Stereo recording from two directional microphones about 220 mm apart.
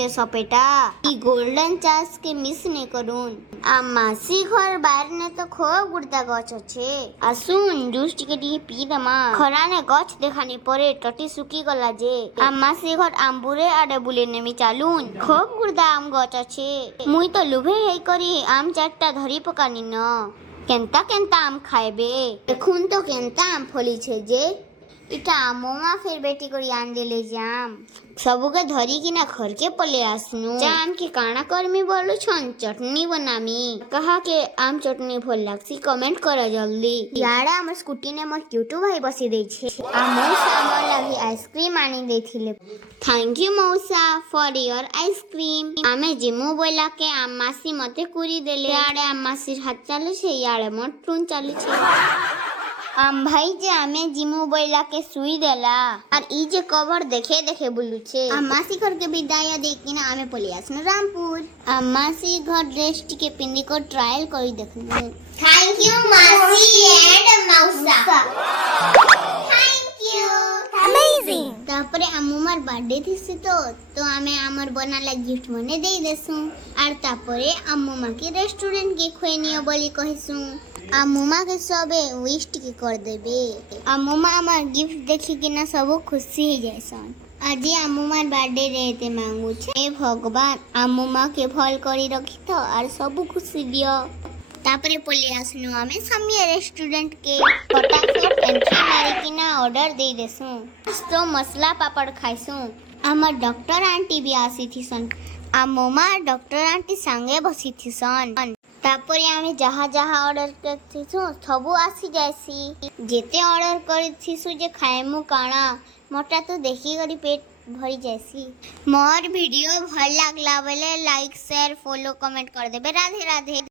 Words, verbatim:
सपेटा ई golden Chas के miss ने करून आ मासी घर बाहर ने तो खूब गुड़ता गच अच्छे आ सुन जूस टिके टिके पी दमा खरा ने गच देखाने परे टटी सुकी गला जे आ मासी घर आंबुरे आडे बुले ने मी चालून खूब गुड़ता आम गच अच्छे मुई तो लुभे हे करी आम चारटा धरी पकानी न केंता केंता आम खाएबे देखुन तो केंता आम फली छे जे इटा आमोमा फेर बेटी को यान देले जाम सबुके धरी कि ना घर के पले आसनु जाम के काना करमी बोलू छन चटनी बनामी कहा के आम चटनी भल लागसी कमेंट करो जल्दी याडा हमर स्कूटी ने मोर क्यूटू भाई बसी दे छे आ मौसा हमर लागि आइसक्रीम आनी देथिले थैंक यू मौसा फॉर योर आइसक्रीम आमे जिमु बोला के आम मासी मते कुरी देले याडे आम मासी हाथ चालू छे याडे मोर ट्रून चालू छे आम भाई जे आमे जिमु बोला के सुई देला और ई जे कवर देखे देखे बुलू छे आ मासी घर के विदाया देखी ना आमे पले आसनु रामपुर आ मासी घर ड्रेस टिके पिंदी को ट्रायल करी देखनु थैंक यू मासी एंड मौसा थैंक यू अमेजिंग तापरे आमुमार बर्थडे थिसे तो तो आमे आमर बनाला गिफ्ट मने दे देसु और तापरे आमुमा के रेस्टोरेंट के खोनियो बोली कहिसु आ मुमा के सबे विश के कर देबे आ मुमा हमार गिफ्ट देखी कि ना सब खुशी हो जायसन आज आ मुमार बर्थडे रहते मांगू छे ए भगवान आ मुमा के फल करी रखी तो और सब खुशी दियो तापरे पले आसनु हमें समिया रेस्टोरेंट के फटाफट एंट्री मारी कि ना ऑर्डर दे देसु तो मसाला पापड़ खाइसु हमर डॉक्टर आंटी भी आसी थी सन आ मुमा डॉक्टर आंटी संगे बसी थी सन तापरे आमे जहा जहा ऑर्डर करथिसु सबु आसी जायसी जेते ऑर्डर करथिसु जे खाएमु काना मोटा तो देखी गरी पेट भरी जायसी मोर वीडियो भल लागला बेले लाइक शेयर फॉलो कमेंट कर देबे राधे राधे।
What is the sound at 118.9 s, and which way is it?
A child's voice, 45° right (ahead or behind).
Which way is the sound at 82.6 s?
20° right (ahead or behind).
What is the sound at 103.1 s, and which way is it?
A child's voice, 25° right (ahead or behind).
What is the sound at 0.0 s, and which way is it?
A child's voice, 30° right (ahead or behind).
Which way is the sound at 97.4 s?
Centre (ahead or behind).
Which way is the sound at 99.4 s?
30° right (ahead or behind).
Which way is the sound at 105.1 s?
45° right (ahead or behind).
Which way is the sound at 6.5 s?
40° right (ahead or behind).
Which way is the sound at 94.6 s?
50° right (ahead or behind).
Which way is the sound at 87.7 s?
30° right (ahead or behind).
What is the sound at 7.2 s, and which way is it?
A child's voice, 20° right (ahead or behind).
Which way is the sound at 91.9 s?
30° right (ahead or behind).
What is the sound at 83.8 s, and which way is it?
Child singing, 30° right (ahead or behind).